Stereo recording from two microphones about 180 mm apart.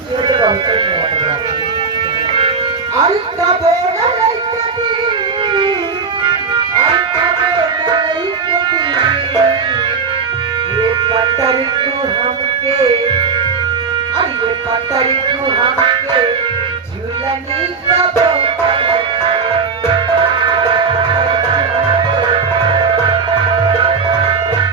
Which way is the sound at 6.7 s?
25° right (ahead or behind).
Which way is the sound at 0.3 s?
25° right (ahead or behind).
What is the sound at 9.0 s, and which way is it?
Music, 25° right (ahead or behind).